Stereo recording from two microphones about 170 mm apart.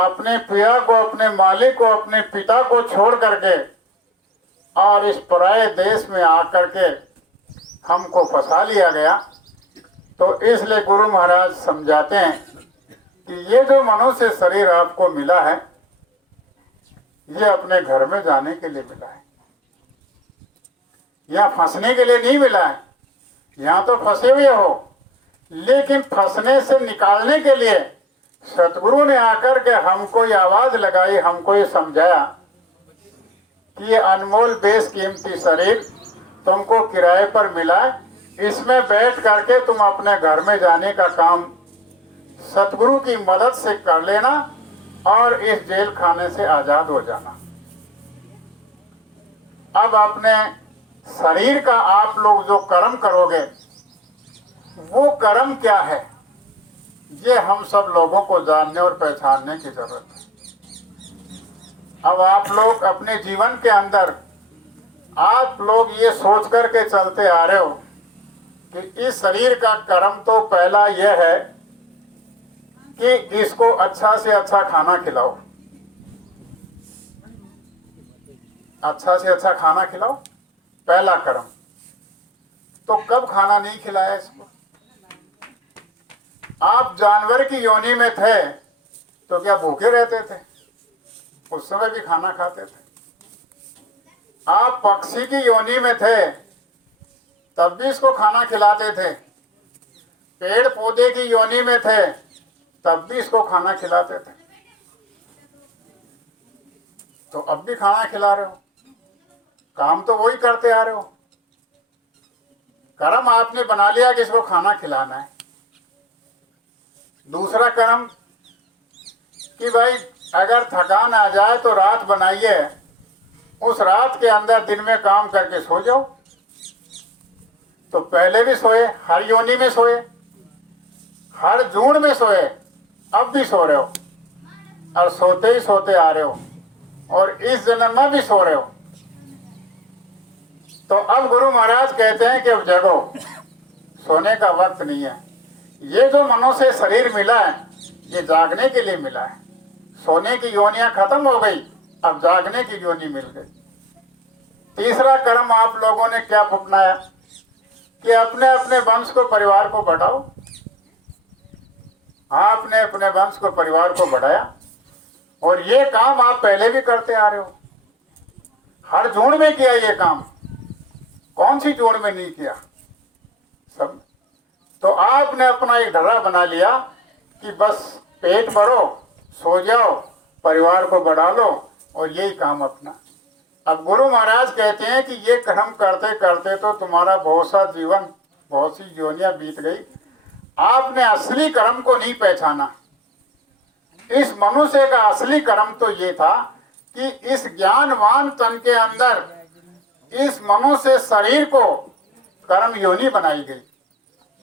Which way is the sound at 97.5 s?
20° left (ahead or behind).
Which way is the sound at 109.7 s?
20° left (ahead or behind).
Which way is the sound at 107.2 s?
20° left (ahead or behind).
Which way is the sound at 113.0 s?
20° left (ahead or behind).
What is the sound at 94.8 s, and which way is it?
Speech, 20° left (ahead or behind).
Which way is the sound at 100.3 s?
20° left (ahead or behind).